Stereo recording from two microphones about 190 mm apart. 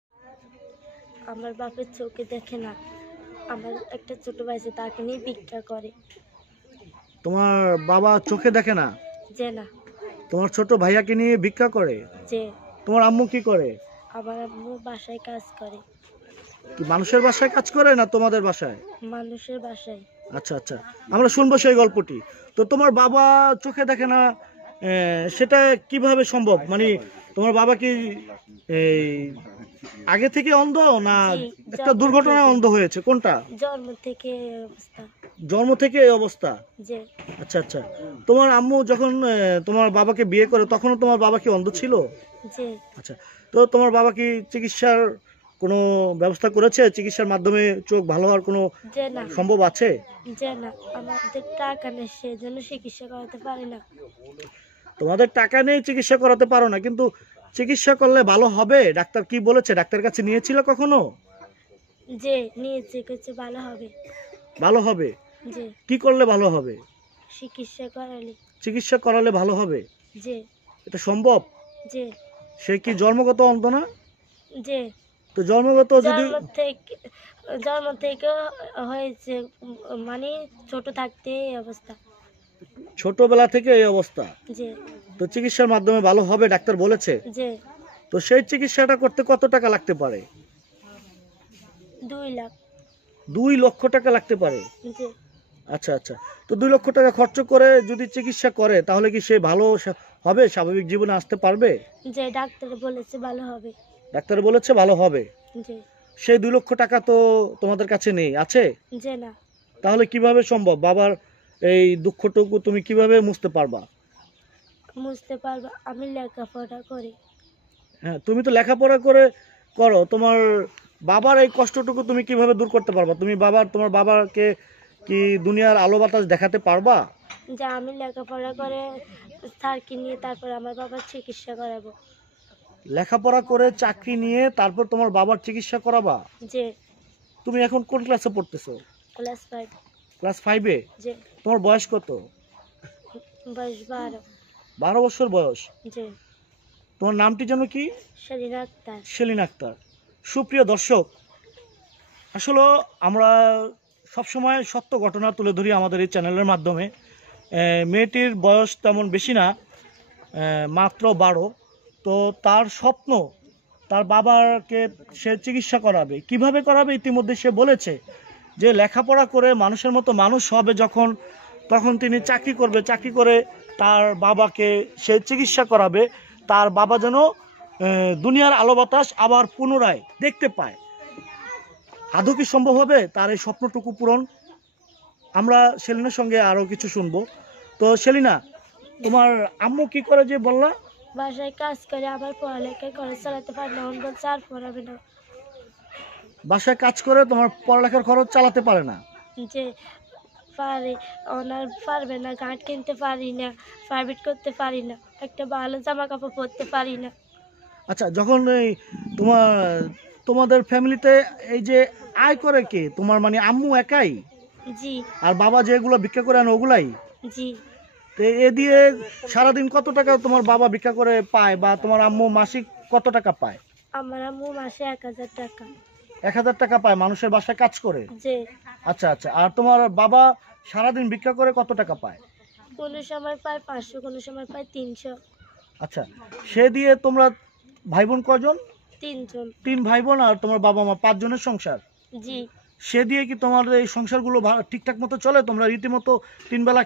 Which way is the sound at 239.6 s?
60° right (ahead or behind).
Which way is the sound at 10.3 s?
50° right (ahead or behind).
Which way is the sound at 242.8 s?
60° right (ahead or behind).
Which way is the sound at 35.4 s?
50° right (ahead or behind).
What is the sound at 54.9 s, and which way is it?
Speech, 50° right (ahead or behind).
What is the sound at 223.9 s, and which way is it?
Speech, 10° left (ahead or behind).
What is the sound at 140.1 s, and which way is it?
A man's voice, 55° right (ahead or behind).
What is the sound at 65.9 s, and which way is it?
Speech, 45° right (ahead or behind).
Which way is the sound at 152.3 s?
55° right (ahead or behind).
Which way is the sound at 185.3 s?
50° right (ahead or behind).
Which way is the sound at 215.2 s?
50° right (ahead or behind).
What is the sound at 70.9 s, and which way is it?
Speech, 50° right (ahead or behind).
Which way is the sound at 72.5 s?
45° right (ahead or behind).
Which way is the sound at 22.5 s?
50° right (ahead or behind).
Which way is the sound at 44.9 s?
50° right (ahead or behind).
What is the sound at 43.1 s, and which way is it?
A man's voice, 50° right (ahead or behind).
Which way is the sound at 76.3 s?
5° left (ahead or behind).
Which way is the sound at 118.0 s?
50° right (ahead or behind).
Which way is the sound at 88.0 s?
45° right (ahead or behind).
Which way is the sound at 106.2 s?
50° right (ahead or behind).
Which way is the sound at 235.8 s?
60° right (ahead or behind).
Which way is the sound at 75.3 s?
50° right (ahead or behind).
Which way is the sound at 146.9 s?
55° right (ahead or behind).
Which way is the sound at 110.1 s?
50° right (ahead or behind).